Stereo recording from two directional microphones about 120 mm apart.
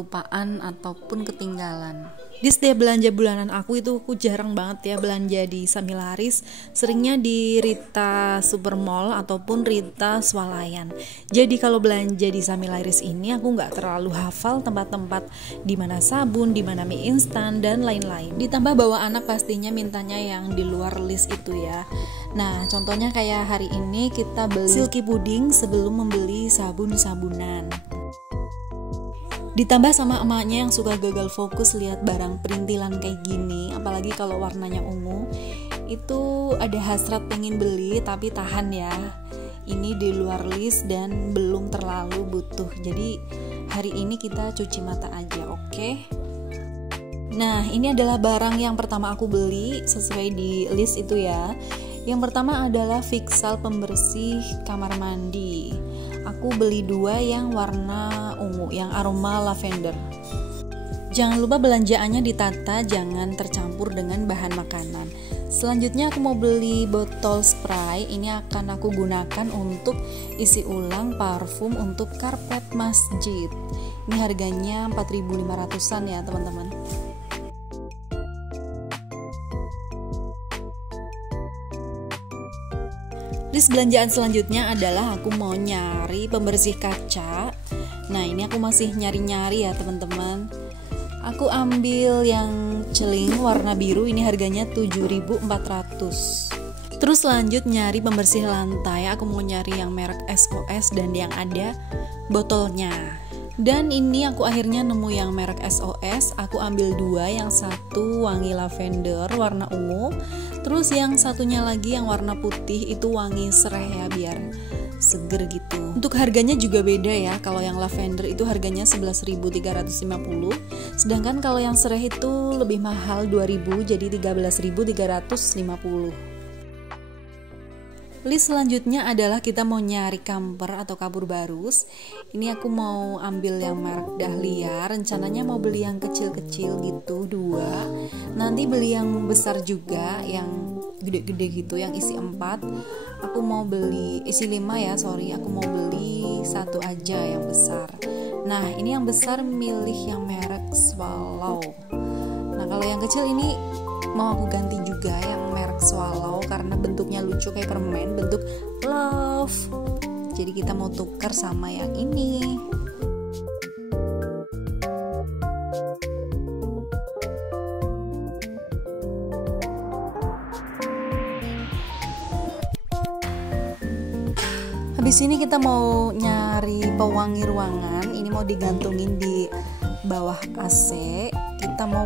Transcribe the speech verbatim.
lupaan ataupun ketinggalan. Di setiap belanja bulanan aku itu aku jarang banget ya belanja di Samilaris, seringnya di Rita Supermall ataupun Rita Swalayan. Jadi kalau belanja di Samilaris ini aku nggak terlalu hafal tempat-tempat di mana sabun, di mana mie instan dan lain-lain. Ditambah bawa anak pastinya mintanya yang di luar list itu ya. Nah contohnya kayak hari ini kita beli silky puding sebelum membeli sabun-sabunan. Ditambah sama emaknya yang suka gagal fokus lihat barang perintilan kayak gini, apalagi kalau warnanya ungu, itu ada hasrat pengen beli tapi tahan ya, ini di luar list dan belum terlalu butuh, jadi hari ini kita cuci mata aja, oke? Okay? Nah ini adalah barang yang pertama aku beli sesuai di list itu ya. Yang pertama adalah Fixal pembersih kamar mandi. Aku beli dua yang warna ungu, yang aroma lavender. Jangan lupa belanjaannya ditata, jangan tercampur dengan bahan makanan. Selanjutnya aku mau beli botol spray. Ini akan aku gunakan untuk isi ulang parfum untuk karpet masjid. Ini harganya empat ribu lima ratusan ya teman-teman. List belanjaan selanjutnya adalah aku mau nyari pembersih kaca. Nah ini aku masih nyari-nyari ya teman-teman. Aku ambil yang celing warna biru, ini harganya tujuh ribu empat ratus. Terus lanjut nyari pembersih lantai. Aku mau nyari yang merek S O S dan yang ada botolnya. Dan ini aku akhirnya nemu yang merek S O S. Aku ambil dua, yang satu wangi lavender warna ungu, terus yang satunya lagi yang warna putih itu wangi serai ya, biar seger gitu. Untuk harganya juga beda ya. Kalau yang lavender itu harganya sebelas ribu tiga ratus lima puluh, sedangkan kalau yang serai itu lebih mahal dua ribu, jadi tiga belas ribu tiga ratus lima puluh. List selanjutnya adalah kita mau nyari kamper atau kapur barus. Ini aku mau ambil yang merek Dahlia. Rencananya mau beli yang kecil-kecil gitu, dua. Nanti beli yang besar juga, yang gede-gede gitu, yang isi empat. Aku mau beli, isi lima ya, sorry. Aku mau beli satu aja yang besar. Nah ini yang besar milih yang merek Swallow. Nah kalau yang kecil ini mau aku ganti juga yang merek Swallow karena bentuknya lucu kayak permen, bentuk love. Jadi kita mau tukar sama yang ini. Habis ini kita mau nyari pewangi ruangan. Ini mau digantungin di bawah A C. Kita mau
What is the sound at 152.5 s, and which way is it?
Music, 35° right (ahead or behind).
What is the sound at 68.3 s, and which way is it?
Music, 40° right (ahead or behind).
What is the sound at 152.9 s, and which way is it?
Speech, 35° right (ahead or behind).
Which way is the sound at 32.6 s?
40° right (ahead or behind).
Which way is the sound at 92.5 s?
20° right (ahead or behind).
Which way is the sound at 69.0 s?
45° right (ahead or behind).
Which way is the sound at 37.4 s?
40° right (ahead or behind).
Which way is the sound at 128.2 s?
55° right (ahead or behind).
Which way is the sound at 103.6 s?
55° right (ahead or behind).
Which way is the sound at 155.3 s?
30° right (ahead or behind).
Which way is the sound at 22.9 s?
40° right (ahead or behind).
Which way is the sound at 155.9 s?
30° right (ahead or behind).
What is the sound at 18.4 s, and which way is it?
A woman's voice, 50° right (ahead or behind).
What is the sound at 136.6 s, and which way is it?
Speech, 40° right (ahead or behind).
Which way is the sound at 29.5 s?
60° right (ahead or behind).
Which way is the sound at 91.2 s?
40° right (ahead or behind).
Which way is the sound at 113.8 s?
50° right (ahead or behind).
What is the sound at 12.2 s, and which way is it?
A woman's voice, 70° right (ahead or behind).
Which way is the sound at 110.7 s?
50° right (ahead or behind).